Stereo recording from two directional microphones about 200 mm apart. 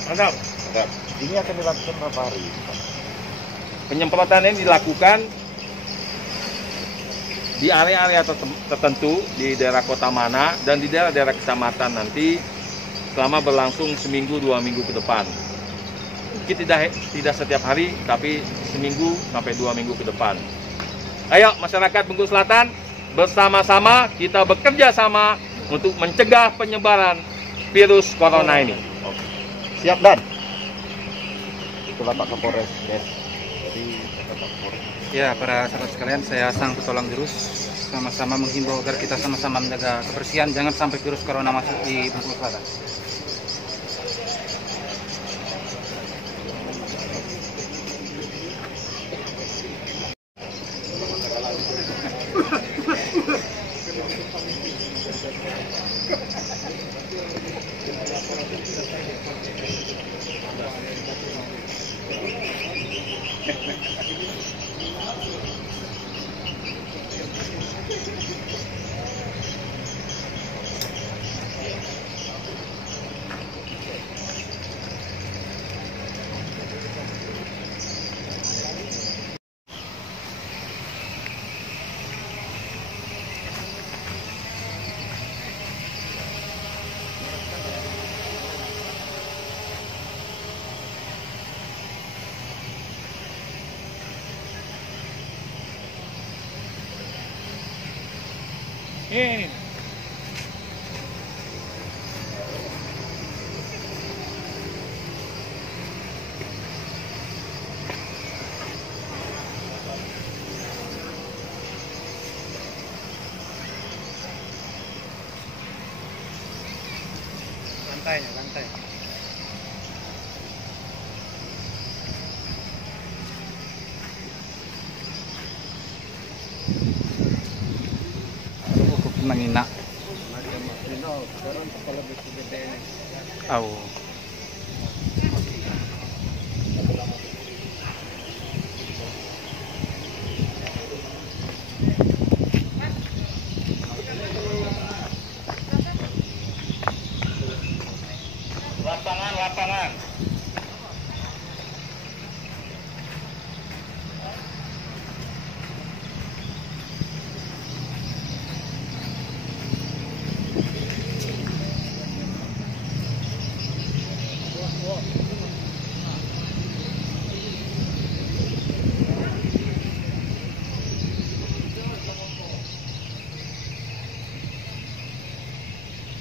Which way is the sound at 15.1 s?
Centre (ahead or behind).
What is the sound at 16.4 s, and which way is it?
Speech, centre (ahead or behind).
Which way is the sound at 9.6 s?
5° left (ahead or behind).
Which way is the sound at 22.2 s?
10° left (ahead or behind).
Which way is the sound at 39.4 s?
Centre (ahead or behind).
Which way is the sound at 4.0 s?
10° left (ahead or behind).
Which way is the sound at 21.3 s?
10° left (ahead or behind).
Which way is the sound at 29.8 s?
Centre (ahead or behind).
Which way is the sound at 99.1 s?
35° right (ahead or behind).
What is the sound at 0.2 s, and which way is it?
Speech, 10° left (ahead or behind).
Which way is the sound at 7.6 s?
20° left (ahead or behind).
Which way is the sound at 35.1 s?
Centre (ahead or behind).